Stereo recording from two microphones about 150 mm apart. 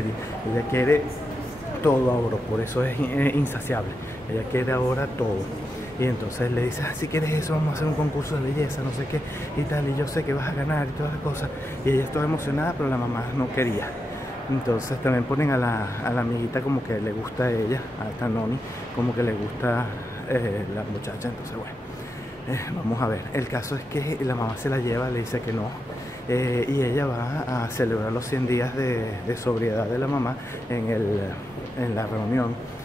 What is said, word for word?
Ella quiere todo ahora, por eso es insaciable. Ella quiere ahora todo. Y entonces le dice, ah, si quieres eso, vamos a hacer un concurso de belleza, no sé qué, y tal, y yo sé que vas a ganar y todas las cosas. Y ella estaba emocionada, pero la mamá no quería. Entonces también ponen a la, a la amiguita como que le gusta a ella, a esta Noni, como que le gusta eh, la muchacha. Entonces bueno, eh, vamos a ver. El caso es que la mamá se la lleva, le dice que no. Eh, y ella va a celebrar los cien días de, de sobriedad de la mamá en, el, en la reunión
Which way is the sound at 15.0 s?
15° left (ahead or behind).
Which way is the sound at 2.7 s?
15° left (ahead or behind).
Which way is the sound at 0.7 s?
15° left (ahead or behind).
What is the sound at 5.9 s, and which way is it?
Speech, 15° left (ahead or behind).